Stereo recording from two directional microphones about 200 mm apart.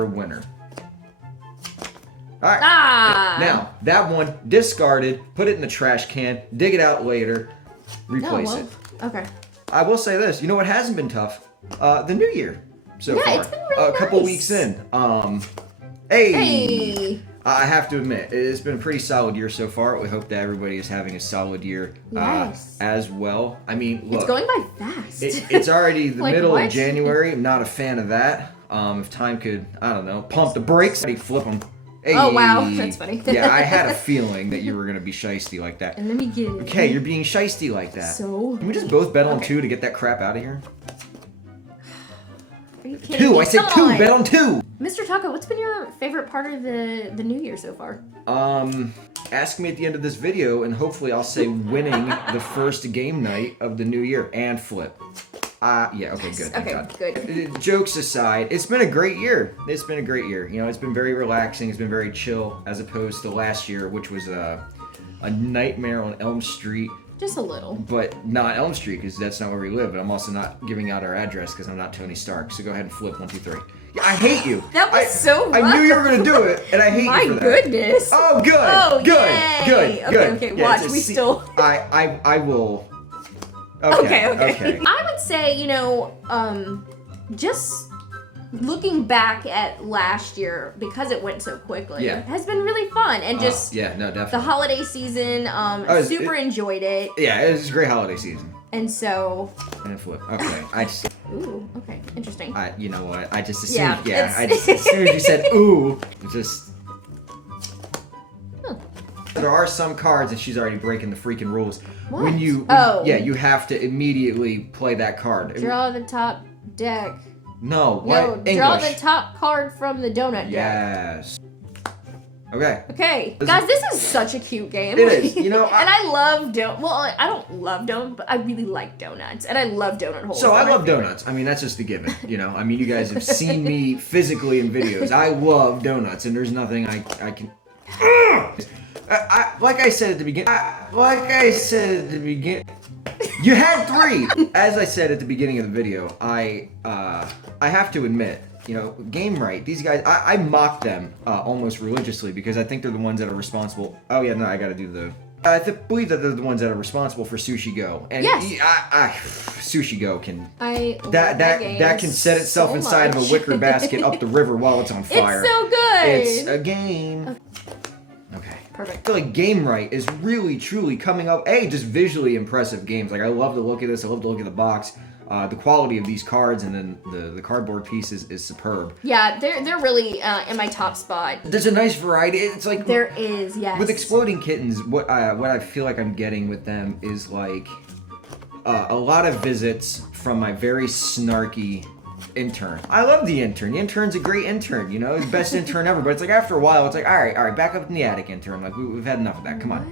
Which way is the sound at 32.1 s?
15° left (ahead or behind).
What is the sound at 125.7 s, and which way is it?
Speech, 15° left (ahead or behind).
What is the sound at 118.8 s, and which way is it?
Speech, 15° left (ahead or behind).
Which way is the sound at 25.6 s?
50° right (ahead or behind).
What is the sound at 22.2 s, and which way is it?
Speech, 50° right (ahead or behind).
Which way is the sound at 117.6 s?
50° right (ahead or behind).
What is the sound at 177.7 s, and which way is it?
Speech, 50° right (ahead or behind).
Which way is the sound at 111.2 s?
55° right (ahead or behind).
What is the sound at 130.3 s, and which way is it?
Speech, 50° right (ahead or behind).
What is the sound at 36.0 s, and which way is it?
A woman's voice, 15° left (ahead or behind).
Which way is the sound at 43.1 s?
55° right (ahead or behind).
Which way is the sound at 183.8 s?
55° right (ahead or behind).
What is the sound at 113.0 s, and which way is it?
Speech, 55° right (ahead or behind).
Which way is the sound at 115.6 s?
15° left (ahead or behind).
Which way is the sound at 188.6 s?
50° right (ahead or behind).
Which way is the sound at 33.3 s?
50° right (ahead or behind).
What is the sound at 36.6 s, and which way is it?
Speech, 55° right (ahead or behind).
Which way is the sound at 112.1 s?
15° left (ahead or behind).